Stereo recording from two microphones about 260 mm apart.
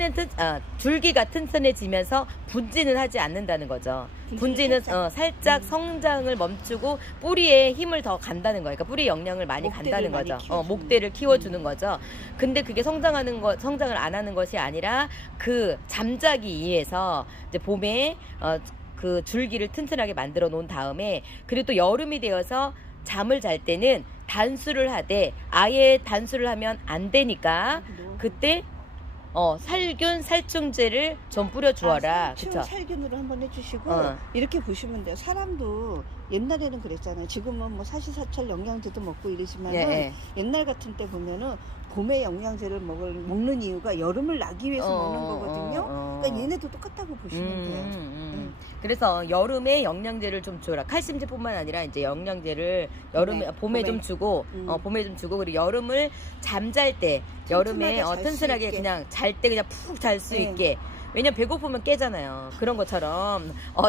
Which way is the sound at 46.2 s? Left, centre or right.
Centre.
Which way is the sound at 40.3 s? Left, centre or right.
Centre.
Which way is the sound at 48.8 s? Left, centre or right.
Centre.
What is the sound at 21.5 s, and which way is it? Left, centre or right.
Speech, centre.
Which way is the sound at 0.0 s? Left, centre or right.
Centre.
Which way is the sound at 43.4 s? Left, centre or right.
Centre.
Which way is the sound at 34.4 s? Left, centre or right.
Right.